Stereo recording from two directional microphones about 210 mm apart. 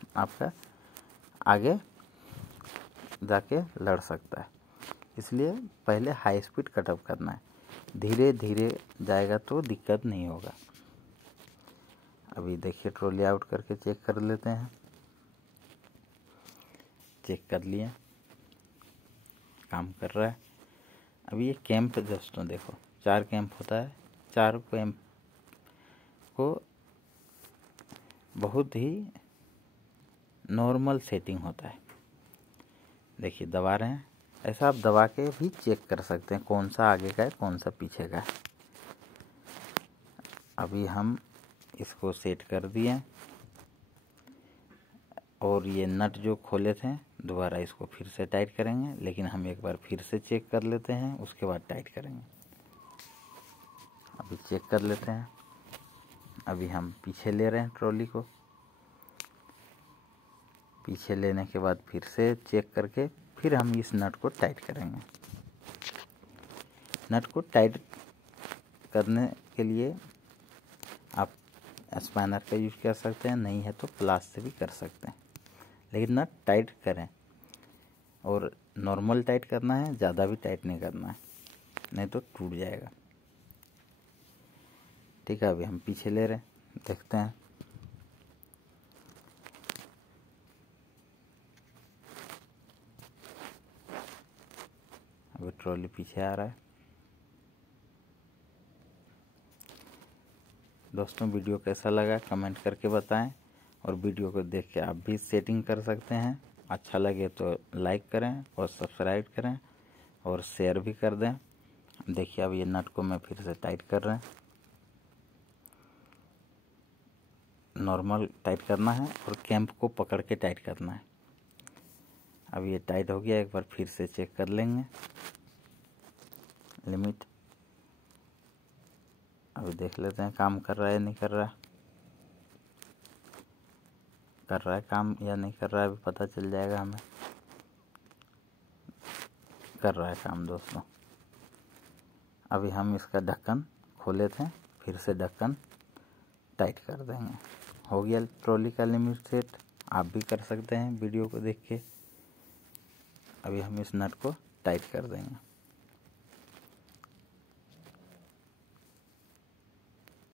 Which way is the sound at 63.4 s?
10° left (ahead or behind).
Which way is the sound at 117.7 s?
5° left (ahead or behind).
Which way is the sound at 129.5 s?
15° left (ahead or behind).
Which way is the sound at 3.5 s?
10° left (ahead or behind).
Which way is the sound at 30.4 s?
Centre (ahead or behind).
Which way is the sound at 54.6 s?
10° left (ahead or behind).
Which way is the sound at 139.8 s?
10° left (ahead or behind).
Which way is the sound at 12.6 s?
10° left (ahead or behind).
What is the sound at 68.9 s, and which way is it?
Speech, 10° left (ahead or behind).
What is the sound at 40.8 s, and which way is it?
Speech, 15° left (ahead or behind).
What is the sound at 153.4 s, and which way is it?
Speech, 15° left (ahead or behind).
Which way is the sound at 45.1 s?
10° left (ahead or behind).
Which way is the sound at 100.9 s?
10° left (ahead or behind).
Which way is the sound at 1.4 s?
5° left (ahead or behind).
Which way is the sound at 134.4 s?
10° left (ahead or behind).